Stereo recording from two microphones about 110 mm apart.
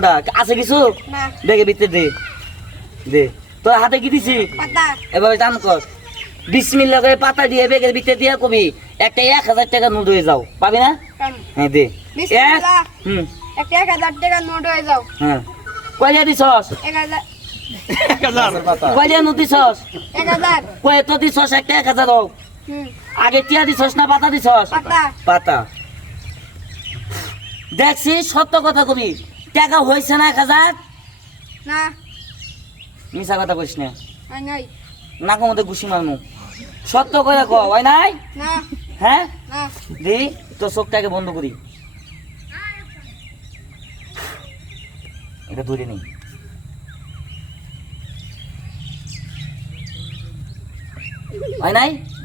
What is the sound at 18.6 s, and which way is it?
Speech, 35° right (ahead or behind).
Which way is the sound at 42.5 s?
10° right (ahead or behind).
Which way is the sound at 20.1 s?
20° right (ahead or behind).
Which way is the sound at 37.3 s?
30° right (ahead or behind).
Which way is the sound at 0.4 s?
35° right (ahead or behind).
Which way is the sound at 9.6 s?
30° right (ahead or behind).